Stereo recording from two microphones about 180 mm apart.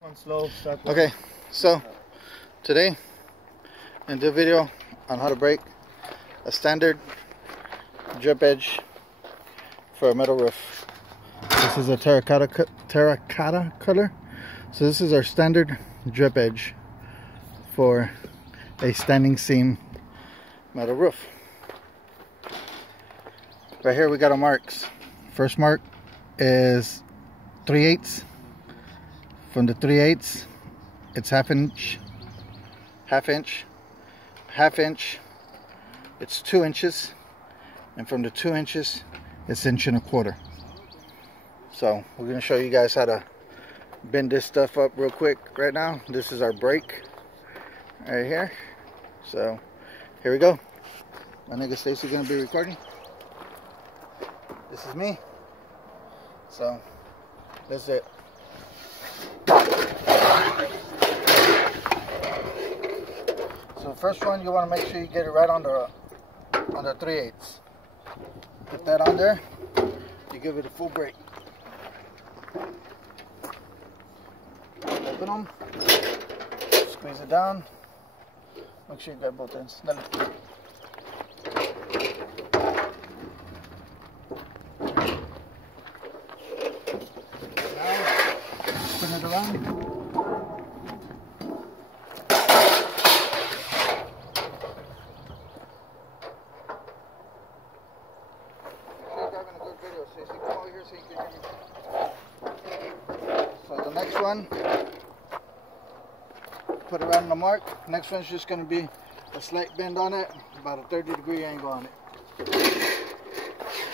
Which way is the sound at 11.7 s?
10° left (ahead or behind).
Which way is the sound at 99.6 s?
Centre (ahead or behind).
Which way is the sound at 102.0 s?
Centre (ahead or behind).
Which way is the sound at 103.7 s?
Centre (ahead or behind).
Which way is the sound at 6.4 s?
Centre (ahead or behind).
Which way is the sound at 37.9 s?
5° left (ahead or behind).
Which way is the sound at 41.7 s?
5° left (ahead or behind).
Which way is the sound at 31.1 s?
5° left (ahead or behind).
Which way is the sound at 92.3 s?
Centre (ahead or behind).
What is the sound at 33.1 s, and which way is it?
Speech, 5° left (ahead or behind).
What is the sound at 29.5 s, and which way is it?
Speech, 10° left (ahead or behind).